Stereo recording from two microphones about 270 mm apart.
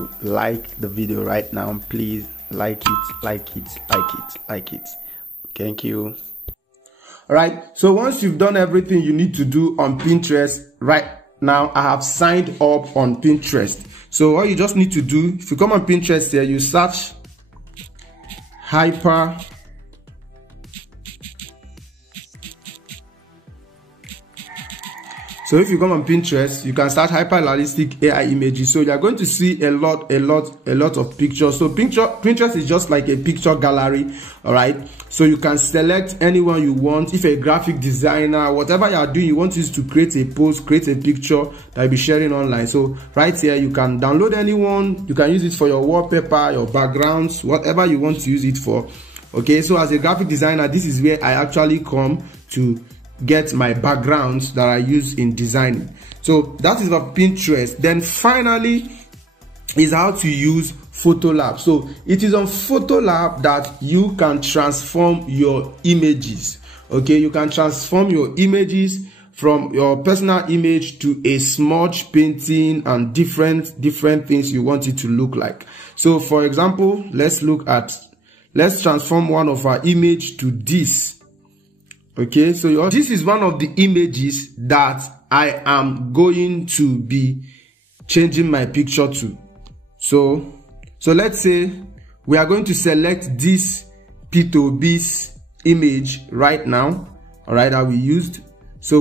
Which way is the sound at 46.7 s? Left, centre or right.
Right.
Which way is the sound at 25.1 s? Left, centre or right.
Centre.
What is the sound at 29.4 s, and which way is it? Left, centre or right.
Speech, centre.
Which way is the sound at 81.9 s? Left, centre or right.
Centre.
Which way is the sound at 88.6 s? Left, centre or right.
Left.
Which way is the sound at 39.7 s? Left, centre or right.
Centre.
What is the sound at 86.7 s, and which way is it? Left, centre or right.
Speech, centre.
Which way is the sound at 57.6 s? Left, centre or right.
Left.